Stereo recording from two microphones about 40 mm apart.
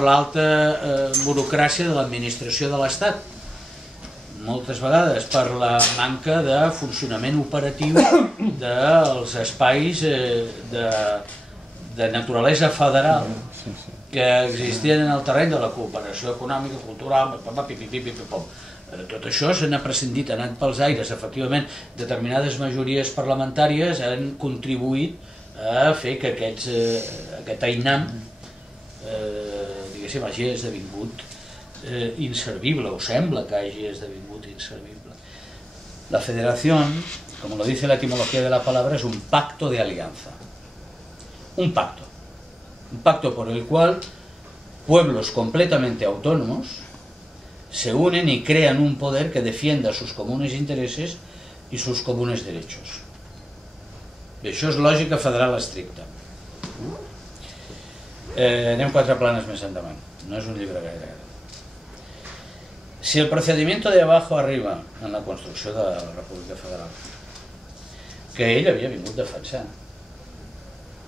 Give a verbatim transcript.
L'alta eh, burocràcia de l'administració de l'Estat, moltes vegades per la manca de funcionament operatiu dels espais eh, de, de naturalesa federal que existien en el terreny de la cooperació econòmica, cultural, pipipipipipom. Tot això se n'ha prescindit, ha anat pels aires. Efectivament, determinades majories parlamentàries han contribuït a fer que aquests, eh, aquest AINAM eh, diguéssim, hagi esdevingut eh, inservible, o sembla que hagi esdevingut inservible. La federación, como lo dice la etimología de la palabra, es un pacto de alianza. Un pacto. Un pacto por el cual pueblos completamente autónomos se unen y crean un poder que defienda sus comunes intereses y sus comunes derechos. Això és lògica federal estricta. Eh, anem quatre planes més endavant. No és un llibre gaire. Si el procedimiento de abajo arriba en la construcció de la República Federal, que ell havia vingut defensant,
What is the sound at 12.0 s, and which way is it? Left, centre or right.
Speech, centre.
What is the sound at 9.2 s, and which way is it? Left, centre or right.
Speech, centre.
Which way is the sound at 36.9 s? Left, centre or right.
Centre.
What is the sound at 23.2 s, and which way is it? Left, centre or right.
Speech, centre.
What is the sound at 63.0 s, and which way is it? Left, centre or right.
Speech, centre.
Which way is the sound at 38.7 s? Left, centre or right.
Centre.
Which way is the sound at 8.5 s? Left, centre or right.
Centre.